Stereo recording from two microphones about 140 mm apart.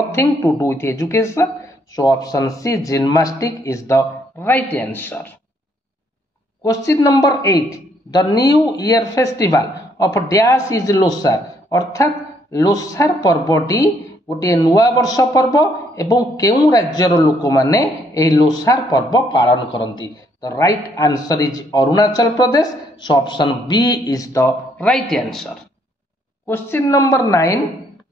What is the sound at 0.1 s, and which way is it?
Speech, 20° left (ahead or behind).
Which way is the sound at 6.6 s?
25° left (ahead or behind).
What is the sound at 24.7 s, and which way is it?
A man's voice, 5° left (ahead or behind).